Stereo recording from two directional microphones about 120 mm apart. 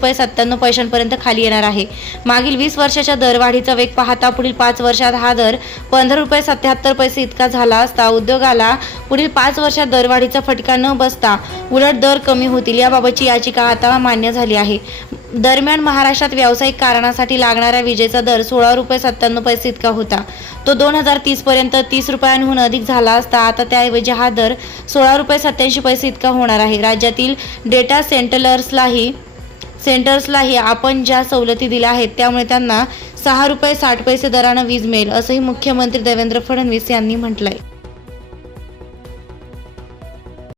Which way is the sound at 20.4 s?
20° left (ahead or behind).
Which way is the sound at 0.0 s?
10° left (ahead or behind).